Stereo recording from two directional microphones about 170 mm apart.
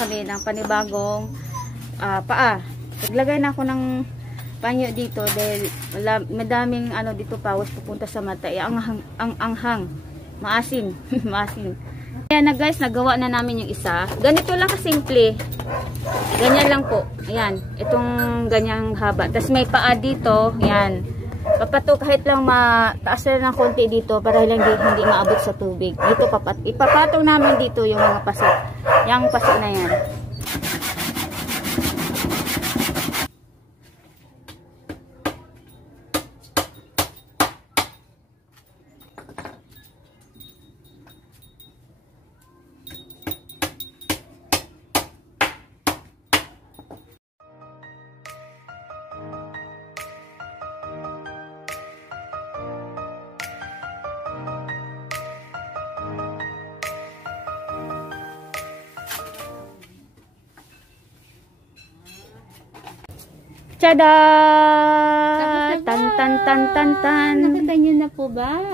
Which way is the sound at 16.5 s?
Centre (ahead or behind).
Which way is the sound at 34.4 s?
10° left (ahead or behind).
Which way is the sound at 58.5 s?
Centre (ahead or behind).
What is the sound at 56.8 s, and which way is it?
Music, centre (ahead or behind).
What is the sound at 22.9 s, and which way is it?
Speech, 15° right (ahead or behind).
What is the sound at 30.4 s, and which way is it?
Wood, centre (ahead or behind).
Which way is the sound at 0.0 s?
5° left (ahead or behind).